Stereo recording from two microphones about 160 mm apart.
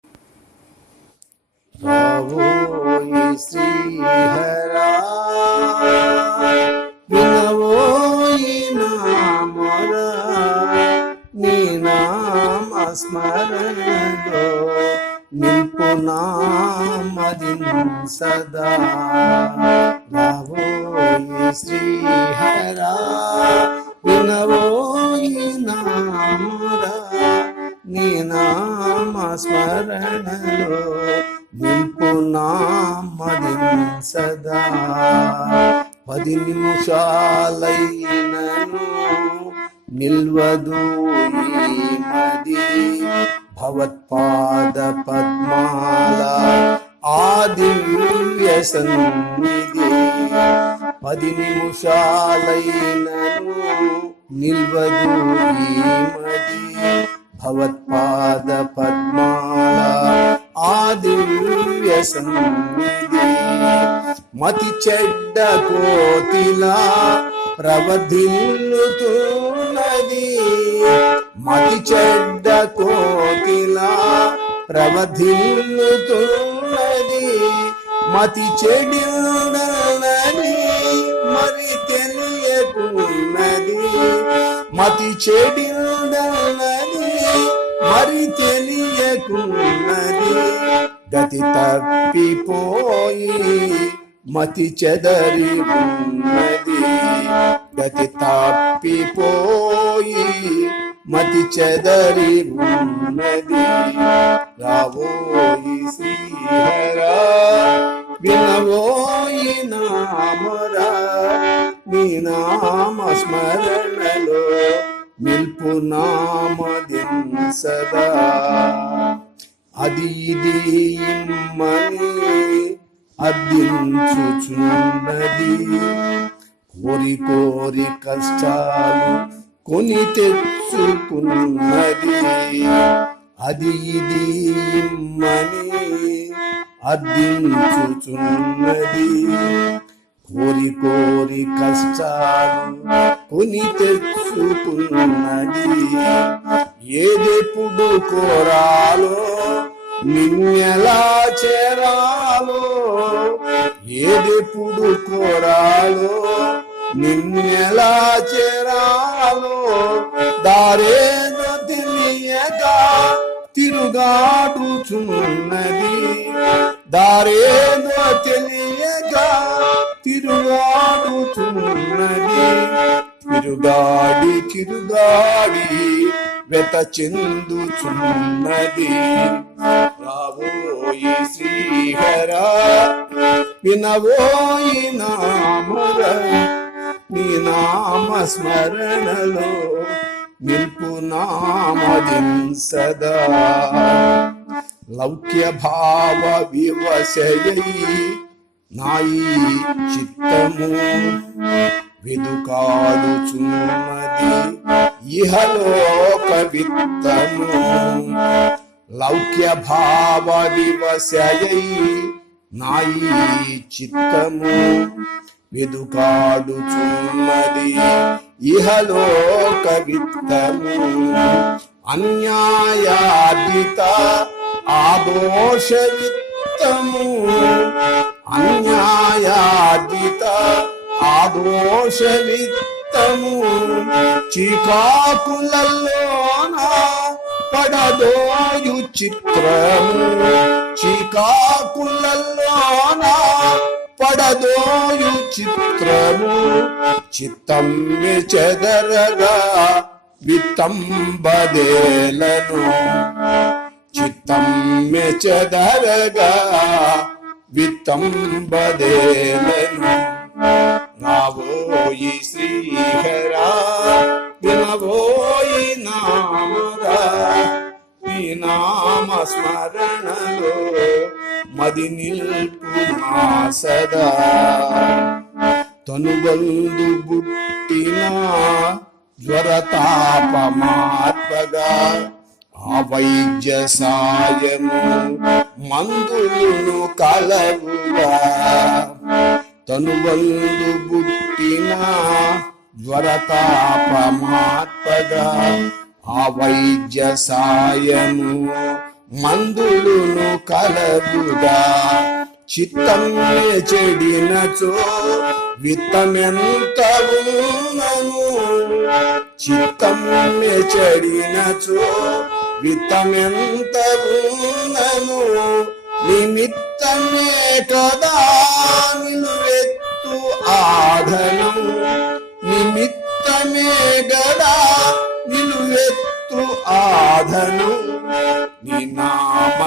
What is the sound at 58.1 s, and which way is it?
Music, 20° right (ahead or behind).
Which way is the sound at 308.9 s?
50° right (ahead or behind).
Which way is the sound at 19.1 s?
60° right (ahead or behind).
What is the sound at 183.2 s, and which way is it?
Music, 55° right (ahead or behind).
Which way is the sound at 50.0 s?
65° right (ahead or behind).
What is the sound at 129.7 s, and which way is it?
Music, 25° right (ahead or behind).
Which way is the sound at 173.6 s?
35° right (ahead or behind).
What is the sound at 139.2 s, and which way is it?
Music, 60° right (ahead or behind).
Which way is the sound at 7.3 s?
25° right (ahead or behind).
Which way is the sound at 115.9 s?
20° right (ahead or behind).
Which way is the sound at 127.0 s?
25° right (ahead or behind).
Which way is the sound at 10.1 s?
20° right (ahead or behind).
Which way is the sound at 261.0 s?
40° right (ahead or behind).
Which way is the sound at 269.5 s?
35° right (ahead or behind).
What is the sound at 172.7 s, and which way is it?
Music, 50° right (ahead or behind).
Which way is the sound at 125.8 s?
65° right (ahead or behind).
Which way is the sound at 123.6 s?
75° right (ahead or behind).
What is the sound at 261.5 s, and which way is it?
Music, 55° right (ahead or behind).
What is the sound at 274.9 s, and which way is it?
Brass instrument, 65° right (ahead or behind).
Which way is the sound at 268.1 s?
40° right (ahead or behind).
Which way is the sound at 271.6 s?
40° right (ahead or behind).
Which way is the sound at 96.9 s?
50° right (ahead or behind).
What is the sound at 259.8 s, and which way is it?
Music, 55° right (ahead or behind).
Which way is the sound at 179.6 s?
60° right (ahead or behind).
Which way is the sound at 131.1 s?
65° right (ahead or behind).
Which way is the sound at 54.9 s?
60° right (ahead or behind).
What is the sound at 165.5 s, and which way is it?
Music, 30° right (ahead or behind).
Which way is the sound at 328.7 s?
45° right (ahead or behind).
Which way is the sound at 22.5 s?
30° right (ahead or behind).